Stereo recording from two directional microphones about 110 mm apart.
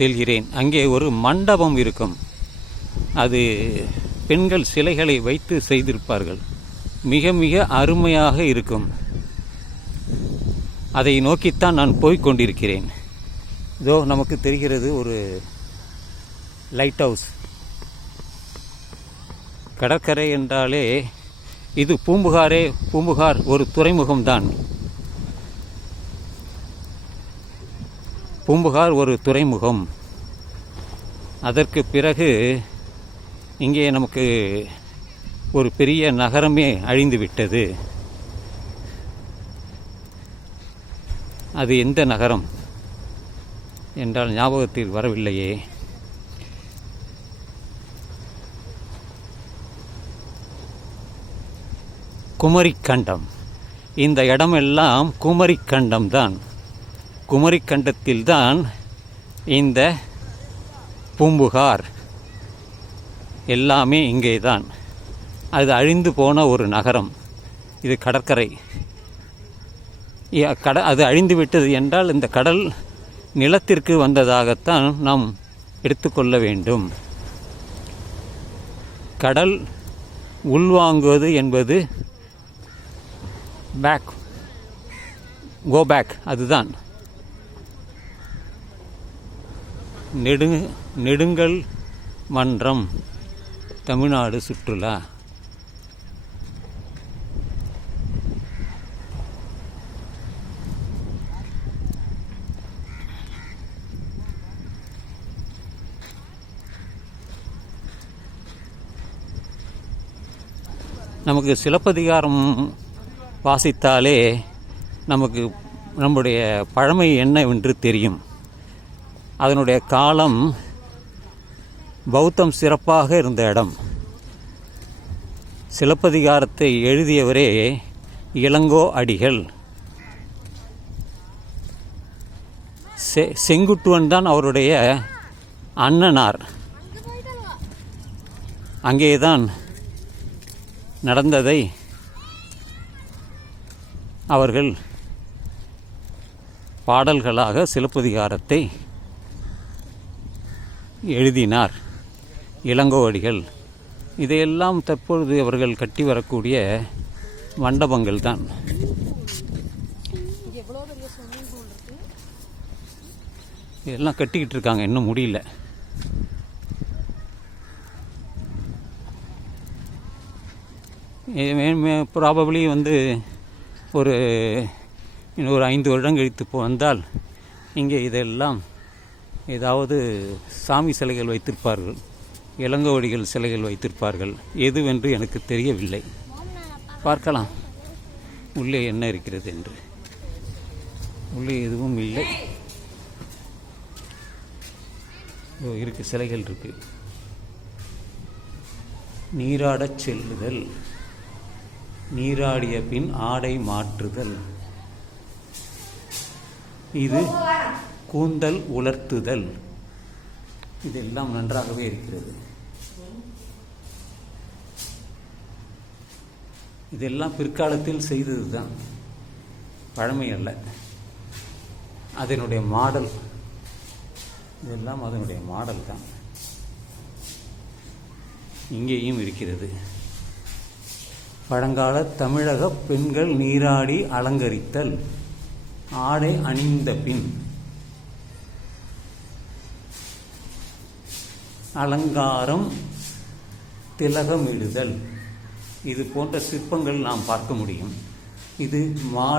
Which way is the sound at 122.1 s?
25° right (ahead or behind).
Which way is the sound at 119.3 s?
15° right (ahead or behind).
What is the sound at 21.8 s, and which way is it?
Speech, 15° right (ahead or behind).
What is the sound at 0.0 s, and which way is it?
Speech, 5° left (ahead or behind).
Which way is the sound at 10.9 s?
Centre (ahead or behind).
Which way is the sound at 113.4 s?
20° right (ahead or behind).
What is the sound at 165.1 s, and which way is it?
Speech, 10° right (ahead or behind).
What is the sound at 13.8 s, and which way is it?
Speech, 25° left (ahead or behind).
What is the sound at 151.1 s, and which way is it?
Speech, 15° right (ahead or behind).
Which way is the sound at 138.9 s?
20° right (ahead or behind).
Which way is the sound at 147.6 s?
20° right (ahead or behind).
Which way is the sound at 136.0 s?
15° right (ahead or behind).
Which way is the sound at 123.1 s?
30° right (ahead or behind).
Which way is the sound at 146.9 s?
10° right (ahead or behind).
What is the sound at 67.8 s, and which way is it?
Speech, 5° left (ahead or behind).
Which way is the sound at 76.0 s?
15° right (ahead or behind).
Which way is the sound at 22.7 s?
10° right (ahead or behind).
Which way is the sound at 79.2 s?
5° right (ahead or behind).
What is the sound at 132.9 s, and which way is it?
Speech, 20° right (ahead or behind).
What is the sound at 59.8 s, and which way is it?
Speech, 5° left (ahead or behind).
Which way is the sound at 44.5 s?
10° right (ahead or behind).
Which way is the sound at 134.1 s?
20° right (ahead or behind).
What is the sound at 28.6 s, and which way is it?
A man's voice, 10° right (ahead or behind).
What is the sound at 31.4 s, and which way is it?
A man's voice, 5° right (ahead or behind).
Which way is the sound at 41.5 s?
10° right (ahead or behind).